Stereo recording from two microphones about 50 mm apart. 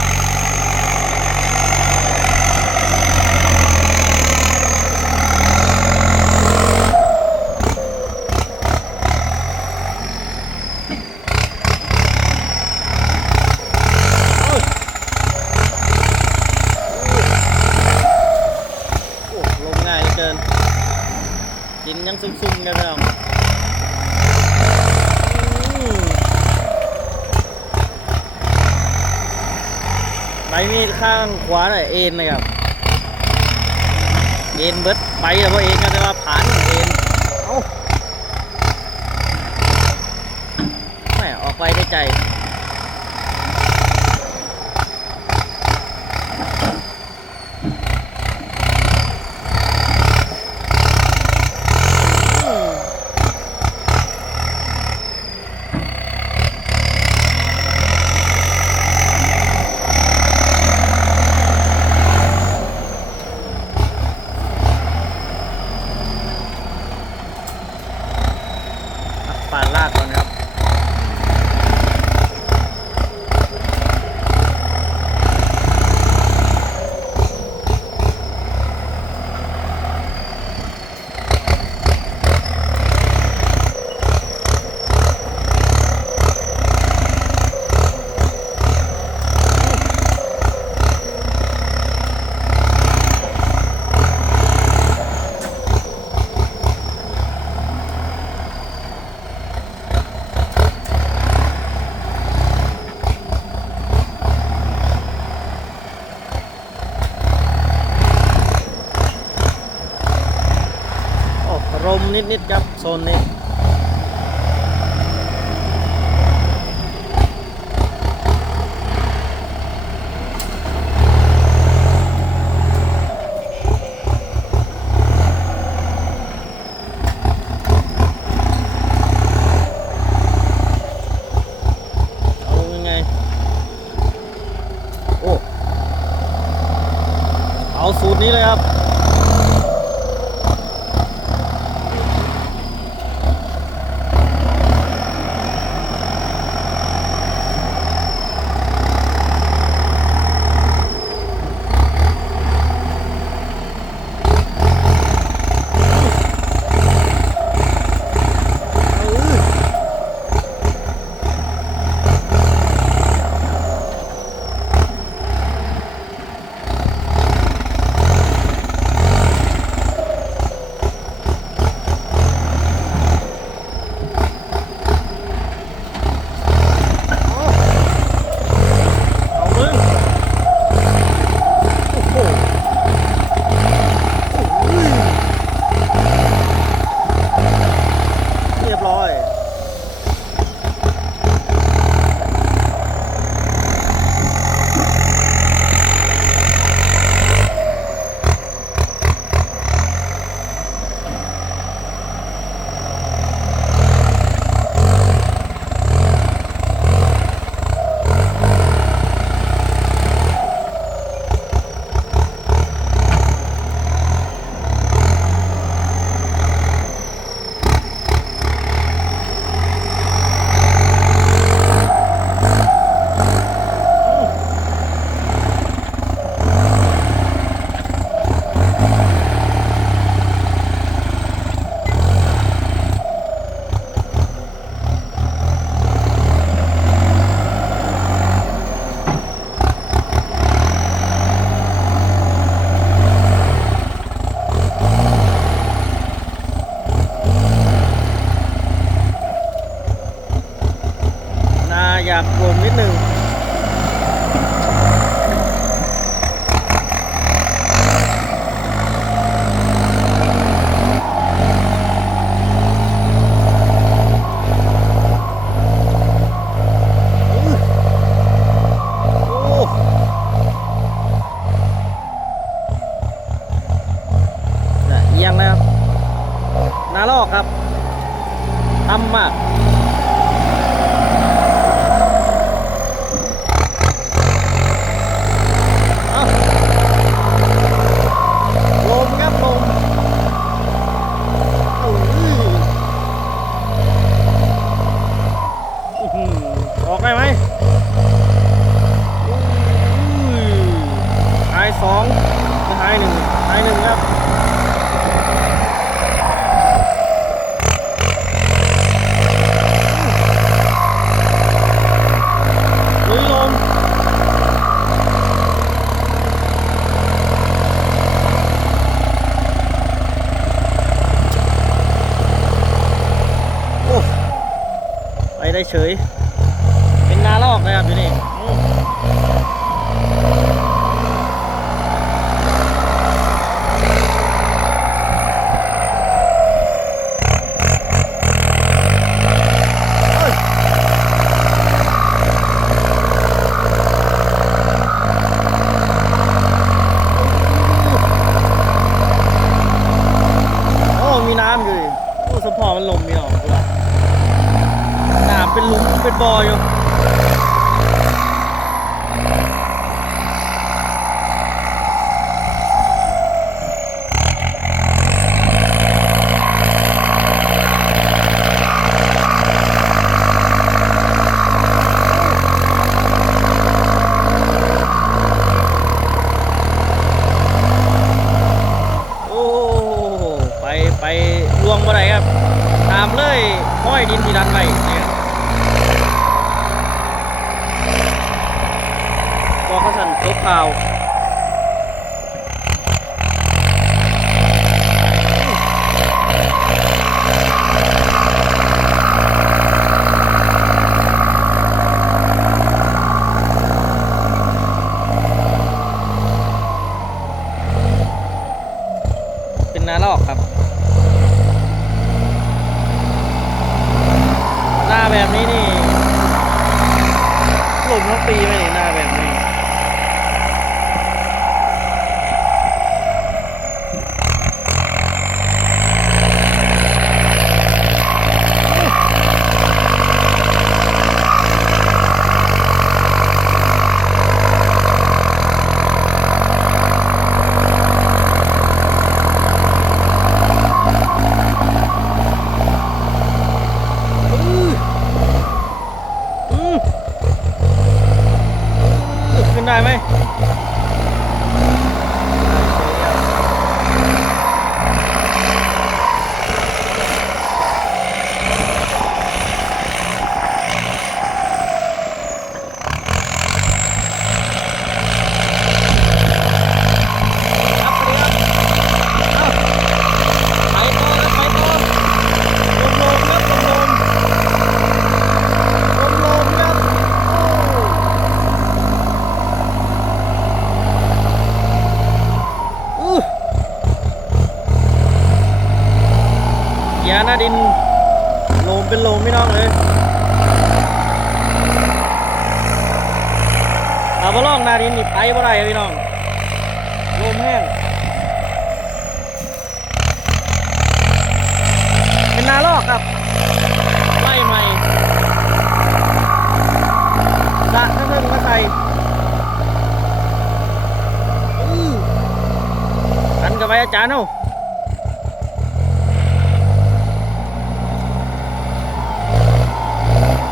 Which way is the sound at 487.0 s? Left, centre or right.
Right.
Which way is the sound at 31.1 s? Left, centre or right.
Right.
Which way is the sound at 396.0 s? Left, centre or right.
Right.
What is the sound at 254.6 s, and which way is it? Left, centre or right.
Vehicle, right.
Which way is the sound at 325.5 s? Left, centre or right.
Right.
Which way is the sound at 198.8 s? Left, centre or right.
Right.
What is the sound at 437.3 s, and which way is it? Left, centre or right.
Vehicle, right.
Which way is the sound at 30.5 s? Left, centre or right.
Right.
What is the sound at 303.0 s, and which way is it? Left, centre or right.
Vehicle, centre.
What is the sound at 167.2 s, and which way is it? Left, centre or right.
Vehicle, centre.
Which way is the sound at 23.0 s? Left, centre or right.
Left.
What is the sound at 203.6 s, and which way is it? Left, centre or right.
Vehicle, centre.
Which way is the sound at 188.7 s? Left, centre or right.
Right.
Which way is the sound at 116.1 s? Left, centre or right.
Centre.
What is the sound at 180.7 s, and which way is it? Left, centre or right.
Roar, right.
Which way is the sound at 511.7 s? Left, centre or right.
Right.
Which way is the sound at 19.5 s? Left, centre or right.
Centre.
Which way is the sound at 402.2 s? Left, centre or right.
Right.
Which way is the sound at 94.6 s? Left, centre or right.
Left.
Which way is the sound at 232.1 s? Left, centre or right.
Centre.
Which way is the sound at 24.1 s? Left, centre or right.
Centre.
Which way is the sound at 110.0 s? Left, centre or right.
Left.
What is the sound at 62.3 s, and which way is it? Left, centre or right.
Vehicle, left.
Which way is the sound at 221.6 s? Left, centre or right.
Right.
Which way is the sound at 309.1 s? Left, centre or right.
Centre.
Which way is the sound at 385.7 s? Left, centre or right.
Centre.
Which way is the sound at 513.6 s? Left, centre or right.
Right.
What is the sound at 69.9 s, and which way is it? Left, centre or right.
Vehicle, centre.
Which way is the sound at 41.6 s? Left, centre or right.
Right.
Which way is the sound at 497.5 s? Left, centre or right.
Right.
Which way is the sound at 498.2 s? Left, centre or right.
Right.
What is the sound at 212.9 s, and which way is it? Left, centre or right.
Vehicle, centre.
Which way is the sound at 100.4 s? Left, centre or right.
Left.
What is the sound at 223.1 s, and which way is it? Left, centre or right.
Vehicle, right.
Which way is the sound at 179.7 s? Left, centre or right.
Right.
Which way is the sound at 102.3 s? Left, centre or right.
Left.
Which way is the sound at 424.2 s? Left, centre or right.
Right.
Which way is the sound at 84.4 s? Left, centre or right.
Centre.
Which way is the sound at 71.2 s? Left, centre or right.
Left.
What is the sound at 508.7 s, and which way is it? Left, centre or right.
Vehicle, right.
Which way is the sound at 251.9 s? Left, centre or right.
Right.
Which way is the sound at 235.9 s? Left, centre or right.
Centre.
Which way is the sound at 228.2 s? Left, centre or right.
Right.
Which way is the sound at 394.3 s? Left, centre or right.
Centre.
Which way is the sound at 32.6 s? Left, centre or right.
Left.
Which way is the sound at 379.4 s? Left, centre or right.
Right.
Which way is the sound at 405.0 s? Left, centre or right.
Right.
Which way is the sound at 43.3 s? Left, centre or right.
Centre.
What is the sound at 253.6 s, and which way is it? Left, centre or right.
Vehicle, centre.